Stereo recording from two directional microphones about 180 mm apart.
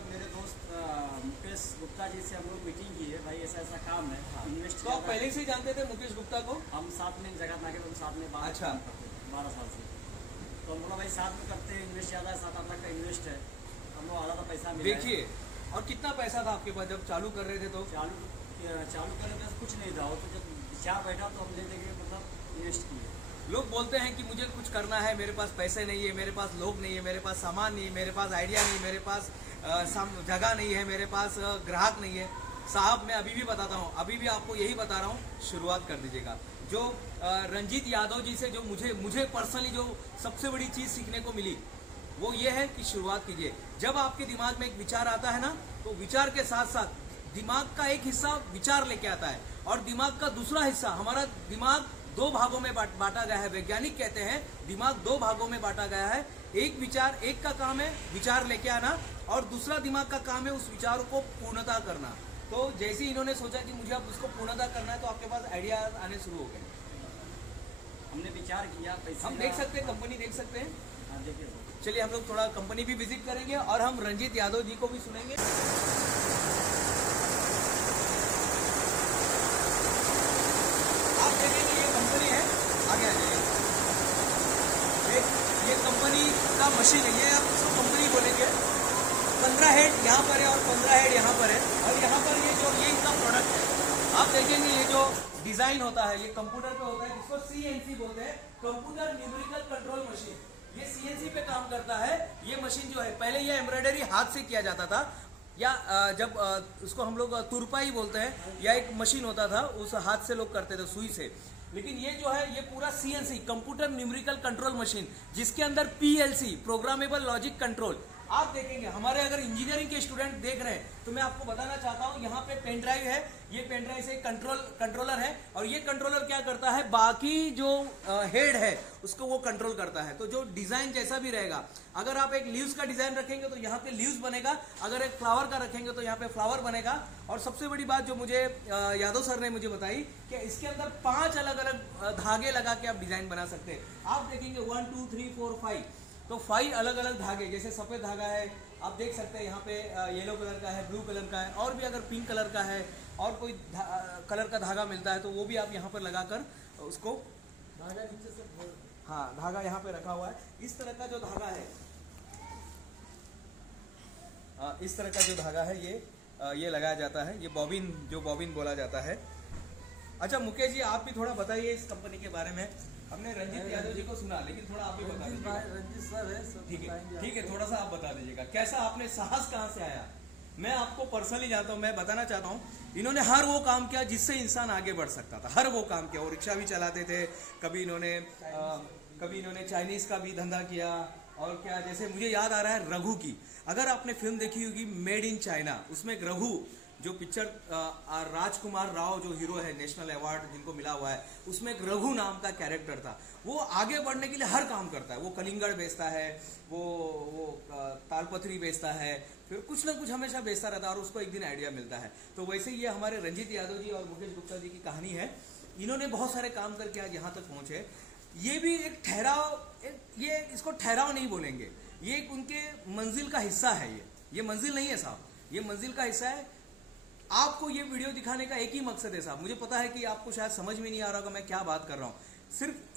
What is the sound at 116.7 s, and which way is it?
Speech, centre (ahead or behind).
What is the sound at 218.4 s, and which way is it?
A woman's voice, 15° right (ahead or behind).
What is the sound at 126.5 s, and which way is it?
Speech, 25° left (ahead or behind).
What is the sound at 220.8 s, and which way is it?
A woman's voice, 10° right (ahead or behind).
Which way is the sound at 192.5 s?
10° right (ahead or behind).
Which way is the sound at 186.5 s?
15° right (ahead or behind).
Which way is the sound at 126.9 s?
10° left (ahead or behind).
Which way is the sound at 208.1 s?
15° right (ahead or behind).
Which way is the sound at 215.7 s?
20° right (ahead or behind).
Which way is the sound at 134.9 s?
Centre (ahead or behind).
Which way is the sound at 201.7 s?
20° right (ahead or behind).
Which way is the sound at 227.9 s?
15° right (ahead or behind).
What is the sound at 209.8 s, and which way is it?
A woman's voice, 15° right (ahead or behind).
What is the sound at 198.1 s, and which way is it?
Speech, 10° right (ahead or behind).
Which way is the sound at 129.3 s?
20° right (ahead or behind).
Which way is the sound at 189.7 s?
20° right (ahead or behind).